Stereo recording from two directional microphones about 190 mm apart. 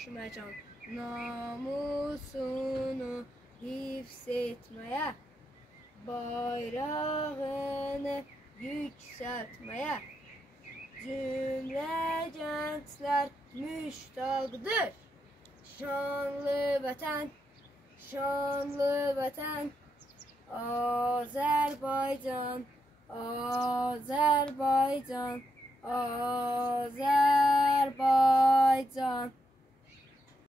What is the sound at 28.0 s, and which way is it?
Female singing, 5° right (ahead or behind).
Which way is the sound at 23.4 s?
20° left (ahead or behind).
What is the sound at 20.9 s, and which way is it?
Female singing, 10° right (ahead or behind).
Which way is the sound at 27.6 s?
20° left (ahead or behind).